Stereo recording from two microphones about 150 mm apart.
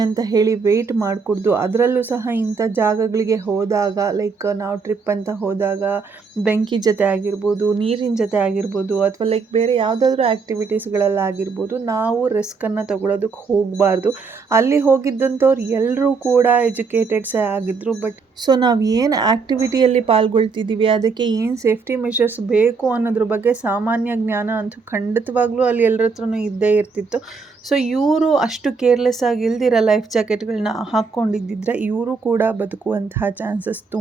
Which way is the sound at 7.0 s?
10° right (ahead or behind).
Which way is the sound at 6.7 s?
25° right (ahead or behind).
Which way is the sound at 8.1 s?
5° right (ahead or behind).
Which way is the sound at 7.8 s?
35° right (ahead or behind).